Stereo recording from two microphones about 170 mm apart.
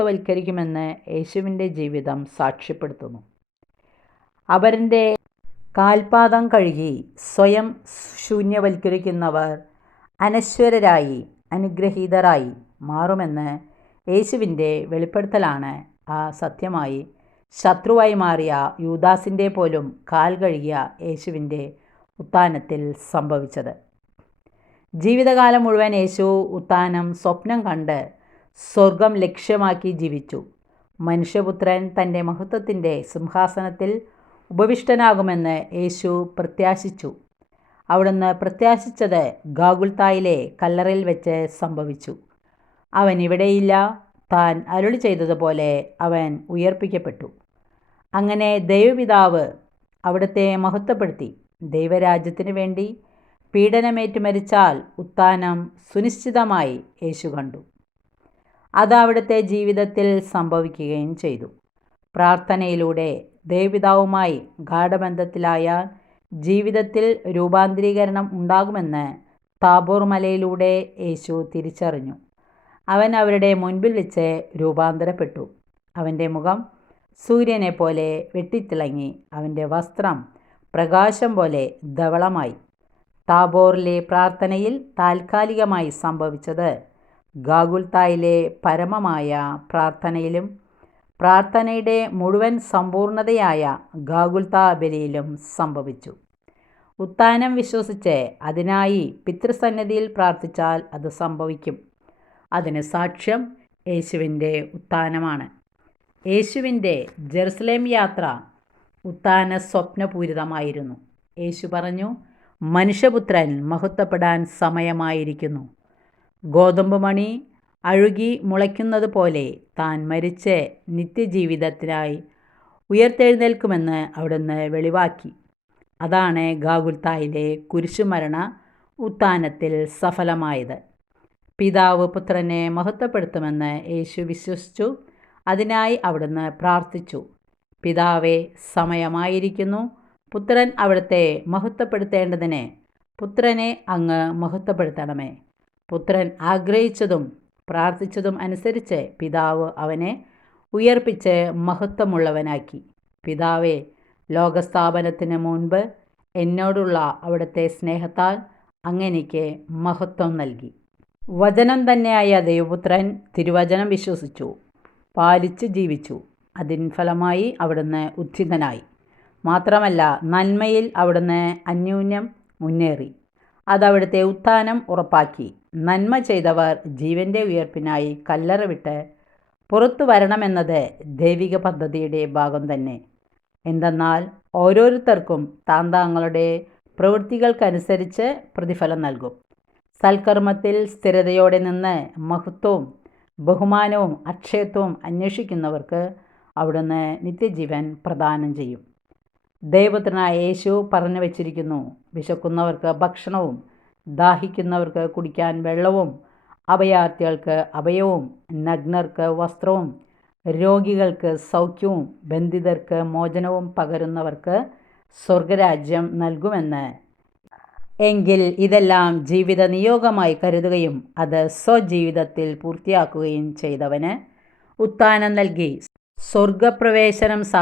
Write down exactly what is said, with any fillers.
വൽക്കരിക്കുമെന്ന് യേശുവിൻ്റെ ജീവിതം സാക്ഷ്യപ്പെടുത്തുന്നു. അവരുടെ കാൽപാദം കഴുകി സ്വയം ശൂന്യവൽക്കരിക്കുന്നവർ അനശ്വരരായി അനുഗ്രഹീതരായി മാറുമെന്ന് യേശുവിൻ്റെ വെളിപ്പെടുത്തലാണ് ആ സത്യമായി ശത്രുവായി മാറിയ യൂദാസിൻ്റെ പോലും കാൽ കഴുകിയ യേശുവിൻ്റെ ഉത്ഥാനത്തിൽ സംഭവിച്ചത്. ജീവിതകാലം മുഴുവൻ യേശു ഉത്ഥാനം സ്വപ്നം കണ്ട് സ്വർഗം ലക്ഷ്യമാക്കി ജീവിച്ചു. മനുഷ്യപുത്രൻ തൻ്റെ മഹത്വത്തിൻ്റെ സിംഹാസനത്തിൽ ഉപവിഷ്ടനാകുമെന്ന് യേശു പ്രത്യാശിച്ചു. അവിടുന്ന് പ്രത്യാശിച്ചത് ഗാഗുൽത്തായിലെ കല്ലറയിൽ വെച്ച് സംഭവിച്ചു. അവൻ ഇവിടെയില്ല, താൻ അരുളി ചെയ്തതുപോലെ അവൻ ഉയർപ്പിക്കപ്പെട്ടു. അങ്ങനെ ദൈവപിതാവ് അവിടുത്തെ മഹത്വപ്പെടുത്തി. ദൈവരാജ്യത്തിന് വേണ്ടി പീഡനമേറ്റു മരിച്ചാൽ ഉത്ഥാനം സുനിശ്ചിതമായി യേശു കണ്ടു. അത് അവിടുത്തെ ജീവിതത്തിൽ സംഭവിക്കുകയും ചെയ്തു. പ്രാർത്ഥനയിലൂടെ ദൈവപിതാവുമായി ഗാഢബന്ധത്തിലായാൽ ജീവിതത്തിൽ രൂപാന്തരീകരണം ഉണ്ടാകുമെന്ന് താബോർ മലയിലൂടെ യേശു തിരിച്ചറിഞ്ഞു. അവൻ അവരുടെ മുൻപിൽ വെച്ച് രൂപാന്തരപ്പെട്ടു. അവൻ്റെ മുഖം സൂര്യനെ പോലെ വെട്ടിത്തിളങ്ങി, അവൻ്റെ വസ്ത്രം പ്രകാശം പോലെ ധവളമായി. താബോറിലെ പ്രാർത്ഥനയിൽ താൽക്കാലികമായി സംഭവിച്ചത് ഗാഗുൽത്തായിലെ പരമമായ പ്രാർത്ഥനയിലും പ്രാർത്ഥനയുടെ മുഴുവൻ സമ്പൂർണതയായ ഗാഗുൽത്താ ബലിയിലും സംഭവിച്ചു. ഉത്ഥാനം വിശ്വസിച്ച് അതിനായി പിതൃസന്നിധിയിൽ പ്രാർത്ഥിച്ചാൽ അത് സംഭവിക്കും. അതിന് സാക്ഷ്യം യേശുവിൻ്റെ ഉത്ഥാനമാണ്. യേശുവിൻ്റെ ജെറുസലേം യാത്ര ഉത്ഥാന സ്വപ്നപൂരിതമായിരുന്നു. യേശു പറഞ്ഞു, മനുഷ്യപുത്രൻ മഹത്വപ്പെടാൻ സമയമായിരിക്കുന്നു. ഗോതമ്പ് മണി അഴുകി മുളയ്ക്കുന്നത് പോലെ താൻ മരിച്ച് നിത്യജീവിതത്തിനായി ഉയർത്തെഴുന്നേൽക്കുമെന്ന് അവിടുന്ന് വെളിവാക്കി. അതാണ് ഗാഗുൽത്തായിലെ കുരിശുമരണ ഉത്ഥാനത്തിൽ സഫലമായത്. പിതാവ് പുത്രനെ മഹത്വപ്പെടുത്തുമെന്ന് യേശു വിശ്വസിച്ചു. അതിനായി അവിടുന്ന് പ്രാർത്ഥിച്ചു. പിതാവേ, സമയമായിരിക്കുന്നു. പുത്രൻ അവിടുത്തെ മഹത്വപ്പെടുത്തേണ്ടതിന് പുത്രനെ അങ്ങ് മഹത്വപ്പെടുത്തണമേ. പുത്രൻ ആഗ്രഹിച്ചതും പ്രാർത്ഥിച്ചതും അനുസരിച്ച് പിതാവ് അവനെ ഉയർപ്പിച്ച് മഹത്വമുള്ളവനാക്കി. പിതാവേ, ലോകസ്ഥാപനത്തിന് മുൻപ് എന്നോടുള്ള അവിടുത്തെ സ്നേഹത്താൽ അങ്ങെനിക്ക് മഹത്വം നൽകി. വചനം തന്നെയായ ദൈവപുത്രൻ തിരുവചനം വിശ്വസിച്ചു, പാലിച്ച് ജീവിച്ചു. അതിൻ ഫലമായി അവിടുന്ന് ഉത്ഥിതനായി. മാത്രമല്ല, നന്മയിൽ അവിടുന്ന് അന്യോന്യം മുന്നേറി. അതവിടുത്തെ ഉത്ഥാനം ഉറപ്പാക്കി. നന്മ ചെയ്തവർ ജീവൻ്റെ ഉയർപ്പിനായി കല്ലറ വിട്ട് പുറത്തു വരണമെന്നത് ദൈവിക പദ്ധതിയുടെ ഭാഗം തന്നെ. എന്തെന്നാൽ ഓരോരുത്തർക്കും താൻ തങ്ങളുടെ പ്രവൃത്തികൾക്കനുസരിച്ച് പ്രതിഫലം നൽകും. സൽക്കർമ്മത്തിൽ സ്ഥിരതയോടെ നിന്ന് മഹത്വവും ബഹുമാനവും അക്ഷയത്വവും അന്വേഷിക്കുന്നവർക്ക് അവിടുന്ന് നിത്യജീവൻ പ്രദാനം ചെയ്യും. ദൈവപുത്രനായ യേശു പറഞ്ഞു വച്ചിരിക്കുന്നു, വിശക്കുന്നവർക്ക് ഭക്ഷണവും ദാഹിക്കുന്നവർക്ക് കുടിക്കാൻ വെള്ളവും അഭയാർത്ഥികൾക്ക് അഭയവും നഗ്നർക്ക് വസ്ത്രവും രോഗികൾക്ക് സൗഖ്യവും ബന്ധിതർക്ക് മോചനവും പകരുന്നവർക്ക് സ്വർഗരാജ്യം നൽകുമെന്ന്. എങ്കിൽ ഇതെല്ലാം ജീവിത നിയോഗമായി കരുതുകയും അത് സ്വജീവിതത്തിൽ പൂർത്തിയാക്കുകയും ചെയ്തവന് ഉത്ഥാനം നൽകി സ്വർഗപ്രവേശനം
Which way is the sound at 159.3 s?
5° left (ahead or behind).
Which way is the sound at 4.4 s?
5° left (ahead or behind).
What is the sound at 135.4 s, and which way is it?
Speech, 10° left (ahead or behind).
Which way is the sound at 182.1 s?
10° left (ahead or behind).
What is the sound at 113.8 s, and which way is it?
Speech, centre (ahead or behind).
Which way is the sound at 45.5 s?
5° left (ahead or behind).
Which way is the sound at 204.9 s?
5° left (ahead or behind).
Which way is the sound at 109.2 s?
5° left (ahead or behind).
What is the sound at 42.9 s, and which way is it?
A woman's voice, centre (ahead or behind).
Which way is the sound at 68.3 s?
5° right (ahead or behind).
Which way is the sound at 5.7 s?
15° left (ahead or behind).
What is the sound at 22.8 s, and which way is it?
A woman's voice, 5° left (ahead or behind).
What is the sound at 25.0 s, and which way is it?
A woman's voice, centre (ahead or behind).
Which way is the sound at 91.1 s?
5° left (ahead or behind).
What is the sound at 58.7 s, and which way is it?
A woman's voice, centre (ahead or behind).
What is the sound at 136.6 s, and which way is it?
Speech, 5° left (ahead or behind).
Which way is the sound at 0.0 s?
Centre (ahead or behind).